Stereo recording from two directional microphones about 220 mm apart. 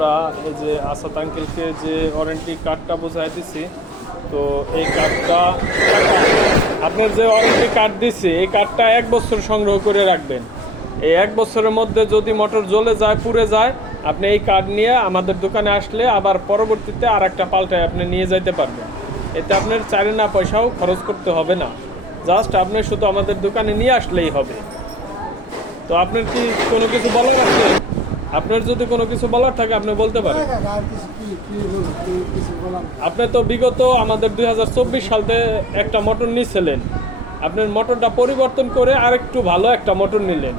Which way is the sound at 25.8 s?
30° right (ahead or behind).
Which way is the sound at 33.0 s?
30° right (ahead or behind).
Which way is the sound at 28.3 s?
30° right (ahead or behind).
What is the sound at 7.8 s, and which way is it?
Speech, 30° right (ahead or behind).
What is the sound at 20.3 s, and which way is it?
Speech, 30° right (ahead or behind).